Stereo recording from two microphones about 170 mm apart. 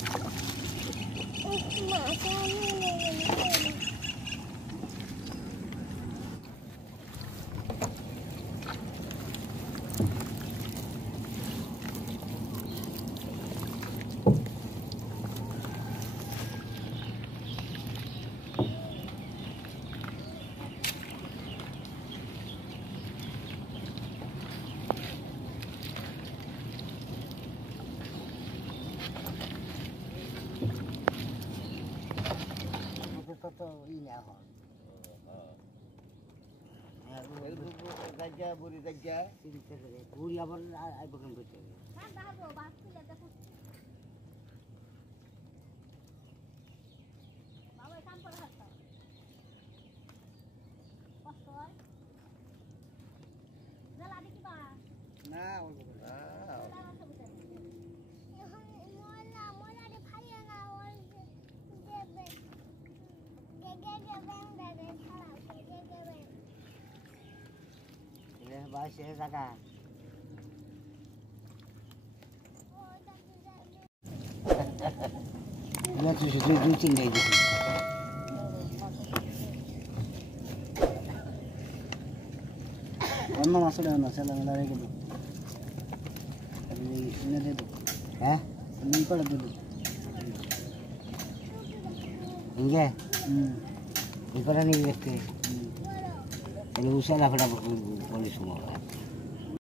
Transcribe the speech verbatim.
都一年好了。啊，gajah buri gajah ini terus buri apa ay bukan betul. Kan dah bawa batu ya dah. Bawa sampel harta. Pasal. Dah ada kita. Nah, orang betul. Nah. Ini bahasa Saka. Ini tu sudah rutin lagi. Mana masuk dah masuk dalam lari ke tu? Ini ada tu. Eh? Ini pada dulu. Ingat? Hmm. Ini pada ni lekeh. Ini usah lah pada polis semua.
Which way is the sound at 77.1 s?
Centre (ahead or behind).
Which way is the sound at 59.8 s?
10° left (ahead or behind).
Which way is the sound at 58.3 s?
5° left (ahead or behind).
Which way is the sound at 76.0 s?
30° left (ahead or behind).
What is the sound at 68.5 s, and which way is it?
Speech, centre (ahead or behind).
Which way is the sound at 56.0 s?
50° left (ahead or behind).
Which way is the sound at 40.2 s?
10° left (ahead or behind).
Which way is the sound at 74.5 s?
Centre (ahead or behind).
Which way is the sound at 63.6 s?
15° left (ahead or behind).